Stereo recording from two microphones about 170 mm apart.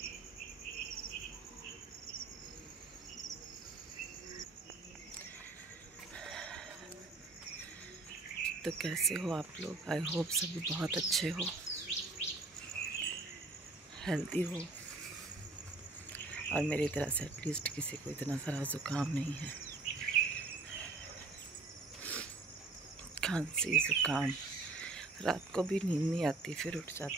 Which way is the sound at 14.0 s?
5° left (ahead or behind).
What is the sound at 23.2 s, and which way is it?
Speech, 5° left (ahead or behind).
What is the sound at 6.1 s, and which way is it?
Horse, 5° left (ahead or behind).